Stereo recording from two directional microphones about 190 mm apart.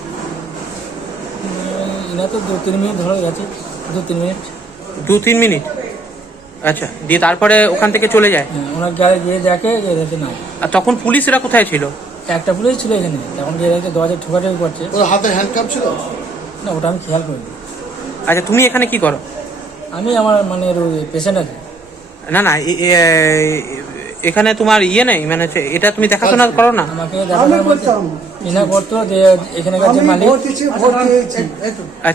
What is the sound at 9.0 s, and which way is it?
Speech, 30° left (ahead or behind).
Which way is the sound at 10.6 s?
5° left (ahead or behind).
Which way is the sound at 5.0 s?
15° left (ahead or behind).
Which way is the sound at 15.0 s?
40° left (ahead or behind).